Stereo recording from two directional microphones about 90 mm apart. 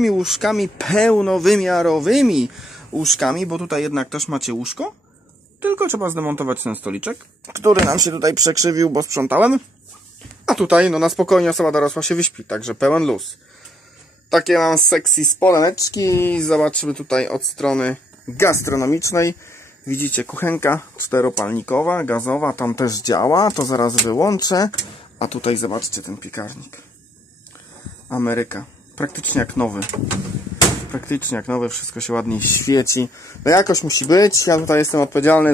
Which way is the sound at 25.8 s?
35° left (ahead or behind).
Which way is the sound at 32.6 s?
35° left (ahead or behind).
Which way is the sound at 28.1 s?
25° left (ahead or behind).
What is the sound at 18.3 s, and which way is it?
Speech, 30° left (ahead or behind).